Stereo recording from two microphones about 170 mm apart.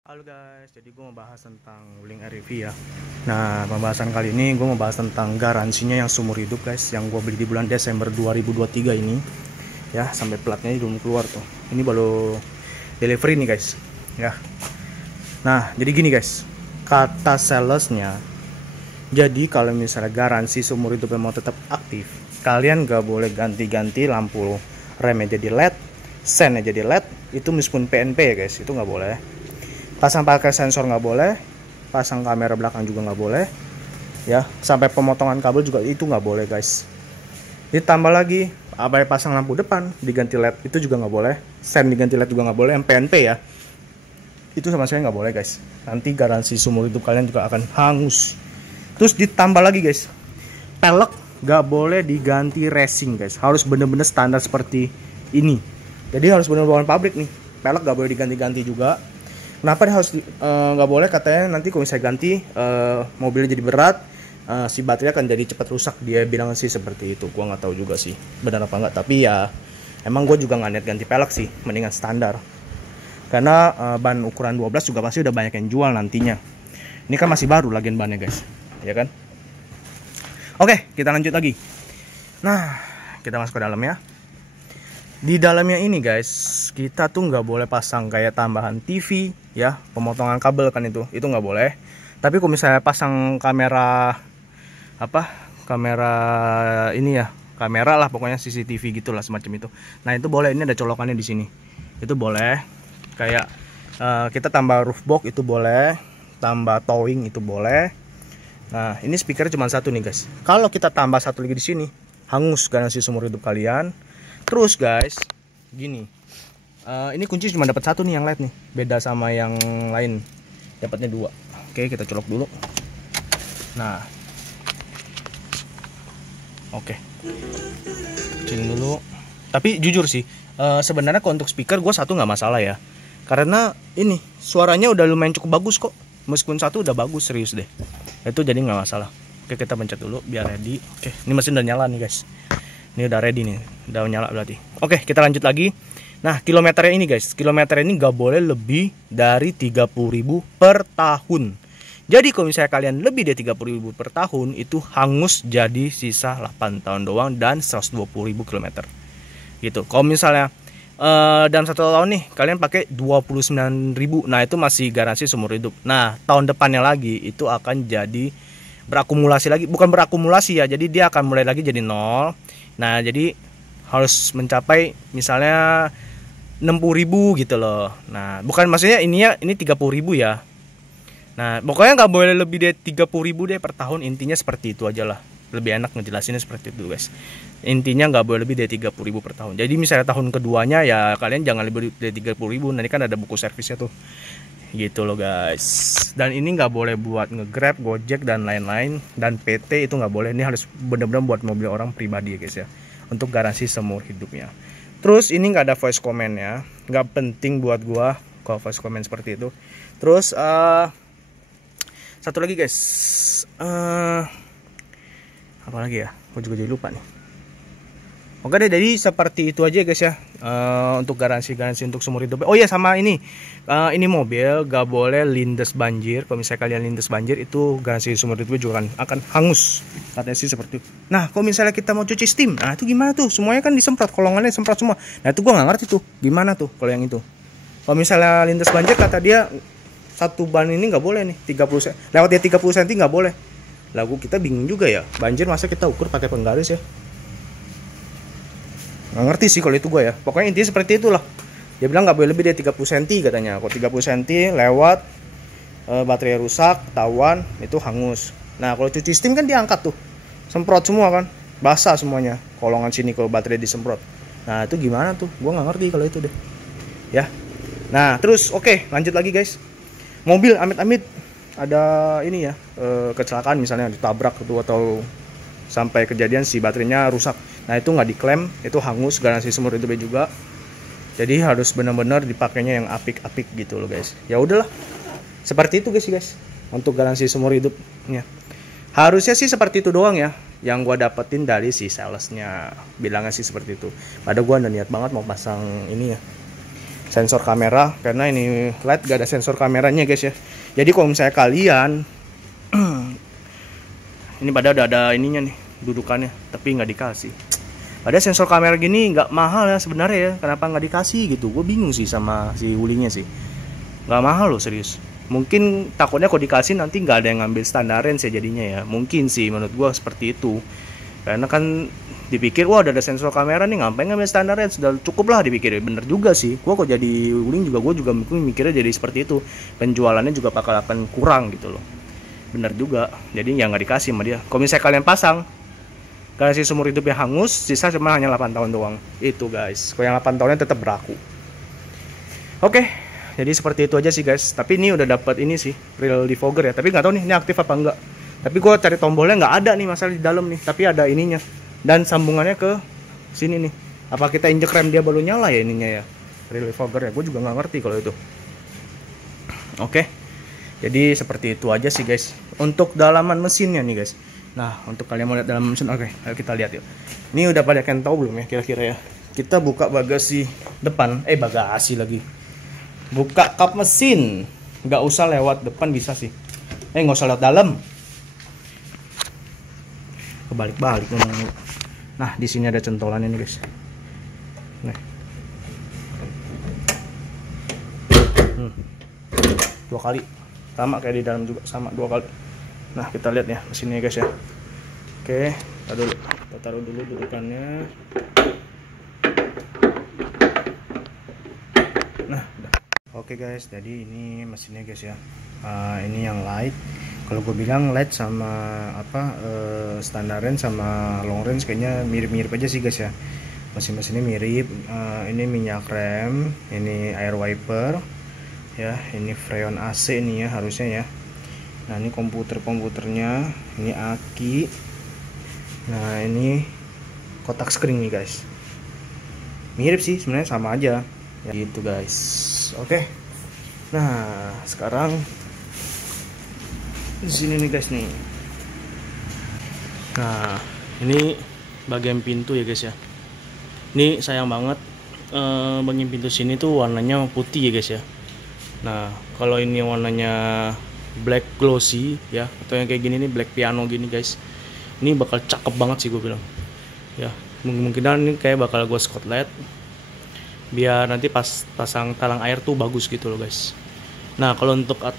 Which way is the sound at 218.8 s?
30° left (ahead or behind).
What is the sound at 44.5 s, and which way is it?
Speech, 20° right (ahead or behind).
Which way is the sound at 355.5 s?
20° left (ahead or behind).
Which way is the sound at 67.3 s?
35° right (ahead or behind).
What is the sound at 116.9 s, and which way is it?
Speech, 15° left (ahead or behind).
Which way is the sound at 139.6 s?
5° left (ahead or behind).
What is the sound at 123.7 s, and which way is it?
Speech, 15° left (ahead or behind).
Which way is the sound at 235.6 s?
25° left (ahead or behind).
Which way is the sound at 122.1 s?
25° left (ahead or behind).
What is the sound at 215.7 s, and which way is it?
Speech, 5° right (ahead or behind).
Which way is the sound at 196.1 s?
Centre (ahead or behind).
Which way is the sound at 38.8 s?
30° right (ahead or behind).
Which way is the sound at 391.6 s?
10° right (ahead or behind).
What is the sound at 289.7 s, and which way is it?
Speech, 10° right (ahead or behind).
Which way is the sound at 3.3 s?
15° right (ahead or behind).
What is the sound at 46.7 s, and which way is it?
Speech, 35° right (ahead or behind).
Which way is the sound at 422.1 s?
Centre (ahead or behind).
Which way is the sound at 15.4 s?
15° right (ahead or behind).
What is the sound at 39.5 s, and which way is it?
Speech, 15° right (ahead or behind).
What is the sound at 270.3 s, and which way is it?
A woman's voice, centre (ahead or behind).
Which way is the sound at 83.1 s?
Centre (ahead or behind).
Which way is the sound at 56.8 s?
10° right (ahead or behind).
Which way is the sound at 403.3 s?
5° right (ahead or behind).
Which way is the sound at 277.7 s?
5° right (ahead or behind).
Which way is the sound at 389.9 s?
15° right (ahead or behind).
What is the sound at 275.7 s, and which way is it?
Speech, 5° left (ahead or behind).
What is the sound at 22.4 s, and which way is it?
Speech, 10° right (ahead or behind).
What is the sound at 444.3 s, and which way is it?
Speech, 10° right (ahead or behind).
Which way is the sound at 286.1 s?
30° left (ahead or behind).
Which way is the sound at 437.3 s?
25° left (ahead or behind).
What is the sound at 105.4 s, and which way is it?
Speech, 25° right (ahead or behind).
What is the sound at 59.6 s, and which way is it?
Speech, 20° right (ahead or behind).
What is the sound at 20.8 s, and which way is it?
Speech, 25° right (ahead or behind).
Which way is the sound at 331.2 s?
5° right (ahead or behind).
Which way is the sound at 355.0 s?
35° left (ahead or behind).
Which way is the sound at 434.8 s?
Centre (ahead or behind).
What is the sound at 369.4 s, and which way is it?
Speech, 25° right (ahead or behind).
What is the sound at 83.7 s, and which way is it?
Speech, 15° right (ahead or behind).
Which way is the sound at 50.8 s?
30° right (ahead or behind).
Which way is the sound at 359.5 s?
Centre (ahead or behind).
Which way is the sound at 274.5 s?
20° right (ahead or behind).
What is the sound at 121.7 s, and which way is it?
Speech, 15° left (ahead or behind).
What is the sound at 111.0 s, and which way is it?
Speech, 10° right (ahead or behind).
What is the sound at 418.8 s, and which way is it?
Speech, 5° right (ahead or behind).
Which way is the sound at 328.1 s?
15° left (ahead or behind).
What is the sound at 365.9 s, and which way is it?
Speech, 5° right (ahead or behind).